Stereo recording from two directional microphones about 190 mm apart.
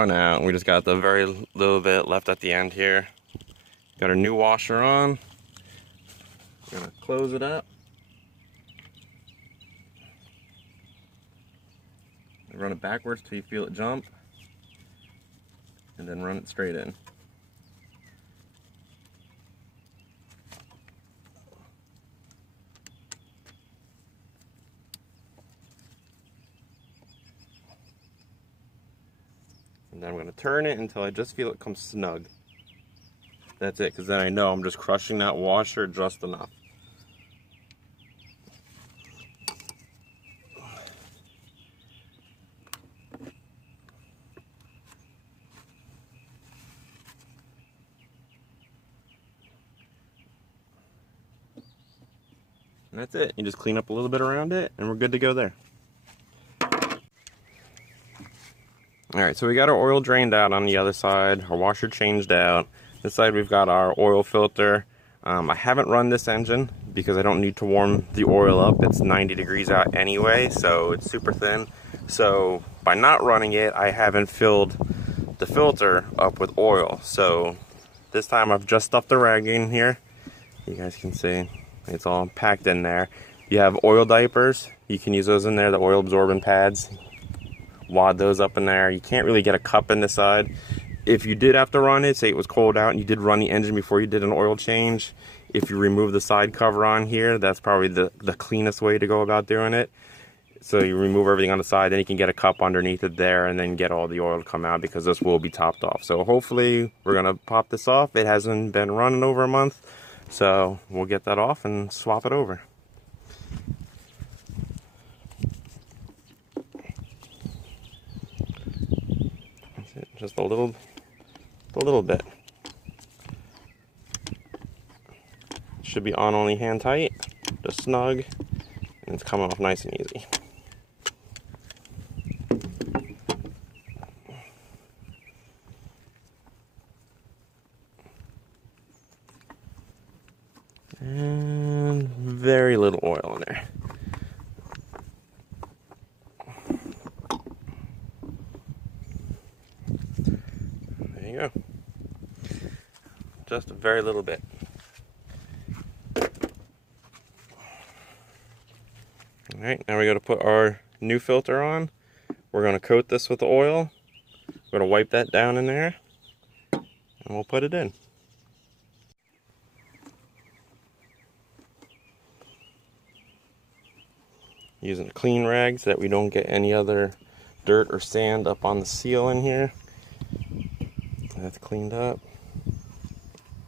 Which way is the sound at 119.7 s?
5° right (ahead or behind).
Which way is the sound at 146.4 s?
10° right (ahead or behind).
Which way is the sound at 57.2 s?
35° right (ahead or behind).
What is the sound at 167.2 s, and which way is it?
Speech, centre (ahead or behind).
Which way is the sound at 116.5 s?
5° right (ahead or behind).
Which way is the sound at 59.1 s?
20° left (ahead or behind).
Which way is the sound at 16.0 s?
10° right (ahead or behind).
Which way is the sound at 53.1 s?
15° right (ahead or behind).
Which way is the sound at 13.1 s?
10° right (ahead or behind).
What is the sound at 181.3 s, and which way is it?
Speech, 15° right (ahead or behind).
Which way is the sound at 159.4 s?
Centre (ahead or behind).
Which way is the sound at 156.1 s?
20° right (ahead or behind).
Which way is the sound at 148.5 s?
10° right (ahead or behind).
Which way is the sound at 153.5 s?
5° right (ahead or behind).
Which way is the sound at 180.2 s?
30° right (ahead or behind).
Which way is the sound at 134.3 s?
Centre (ahead or behind).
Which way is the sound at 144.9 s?
5° right (ahead or behind).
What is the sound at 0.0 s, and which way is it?
Speech, 55° right (ahead or behind).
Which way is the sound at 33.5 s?
10° right (ahead or behind).